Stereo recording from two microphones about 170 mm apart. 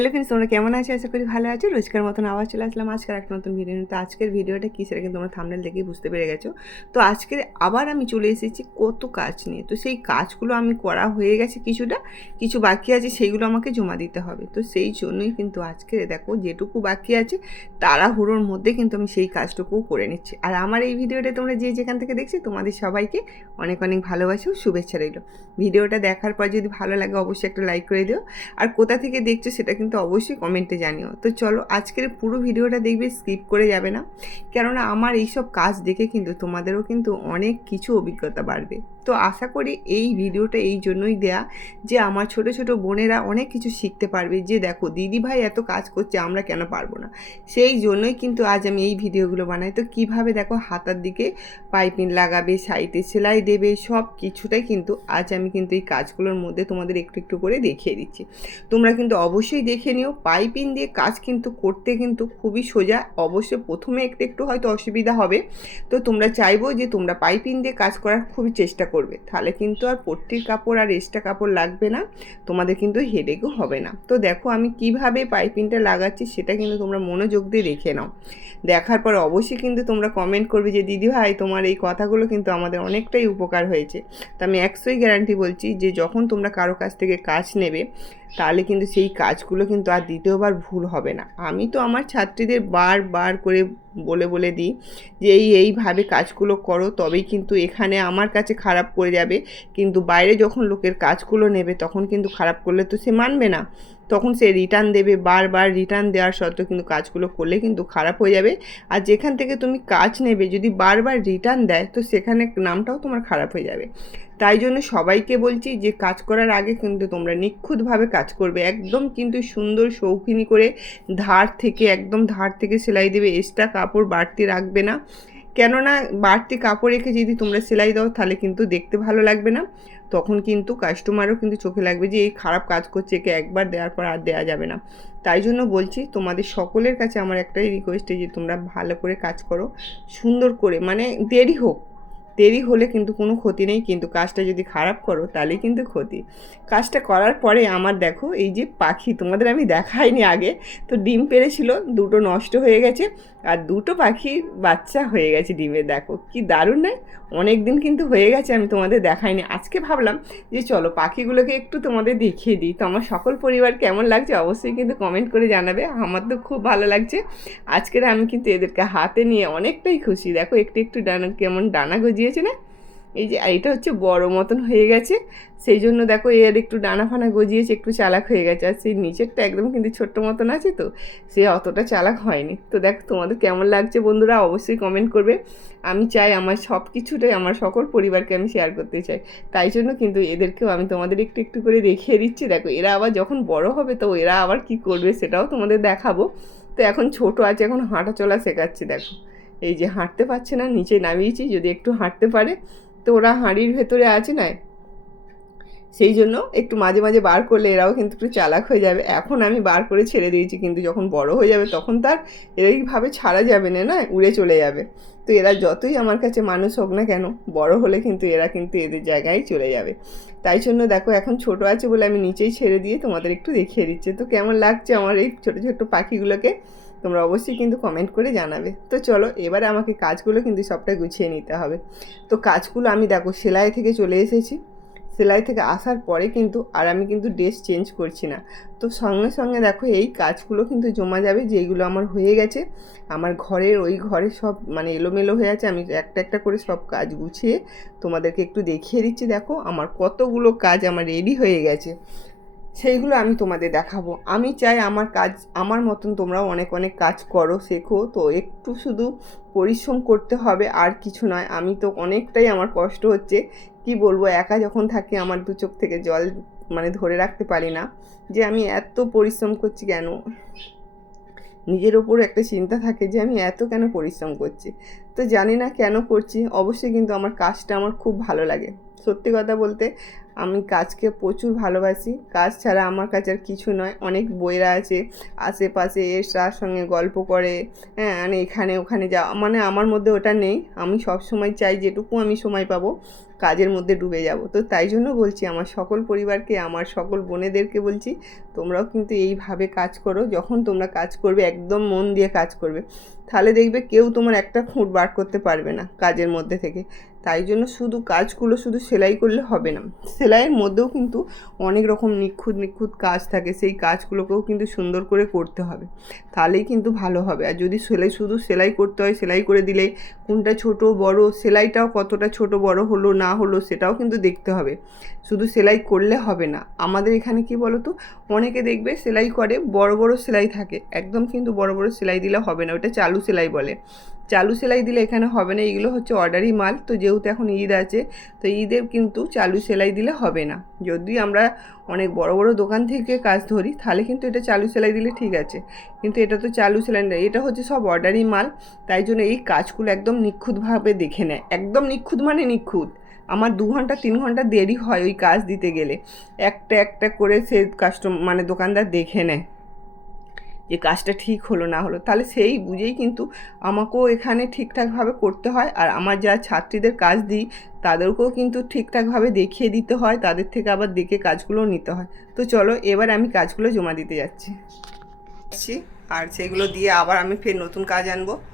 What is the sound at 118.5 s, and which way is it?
Speech, 10° left (ahead or behind).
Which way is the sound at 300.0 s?
5° left (ahead or behind).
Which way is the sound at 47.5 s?
20° left (ahead or behind).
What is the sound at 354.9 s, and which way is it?
Speech, 10° left (ahead or behind).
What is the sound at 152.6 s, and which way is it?
Speech, 35° right (ahead or behind).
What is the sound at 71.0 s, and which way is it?
Speech, 10° left (ahead or behind).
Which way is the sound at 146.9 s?
10° left (ahead or behind).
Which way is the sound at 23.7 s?
5° left (ahead or behind).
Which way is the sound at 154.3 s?
10° left (ahead or behind).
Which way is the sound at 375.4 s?
10° right (ahead or behind).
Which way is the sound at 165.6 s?
10° left (ahead or behind).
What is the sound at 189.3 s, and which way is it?
A woman's voice, 15° left (ahead or behind).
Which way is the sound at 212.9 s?
25° left (ahead or behind).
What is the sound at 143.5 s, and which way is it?
Speech, 35° right (ahead or behind).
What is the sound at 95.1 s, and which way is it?
Speech, 5° left (ahead or behind).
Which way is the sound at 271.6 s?
15° left (ahead or behind).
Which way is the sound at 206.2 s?
20° left (ahead or behind).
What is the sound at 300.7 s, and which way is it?
Speech, 15° left (ahead or behind).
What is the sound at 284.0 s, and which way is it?
Speech, 15° left (ahead or behind).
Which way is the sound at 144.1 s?
10° left (ahead or behind).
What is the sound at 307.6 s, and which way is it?
Speech, 10° left (ahead or behind).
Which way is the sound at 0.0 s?
10° left (ahead or behind).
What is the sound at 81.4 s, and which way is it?
Speech, 5° left (ahead or behind).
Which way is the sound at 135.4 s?
40° right (ahead or behind).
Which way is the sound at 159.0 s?
10° left (ahead or behind).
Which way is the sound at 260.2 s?
20° left (ahead or behind).